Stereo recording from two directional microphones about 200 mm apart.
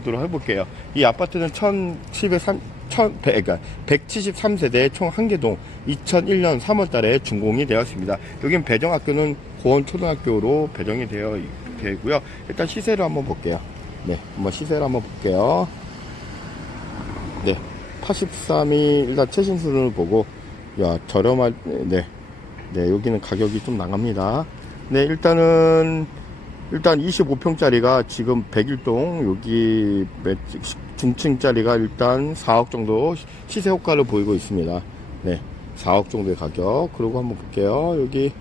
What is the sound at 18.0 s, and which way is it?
Speech, 20° left (ahead or behind).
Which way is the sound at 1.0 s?
15° left (ahead or behind).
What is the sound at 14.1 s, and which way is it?
Speech, 20° left (ahead or behind).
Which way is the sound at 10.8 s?
10° left (ahead or behind).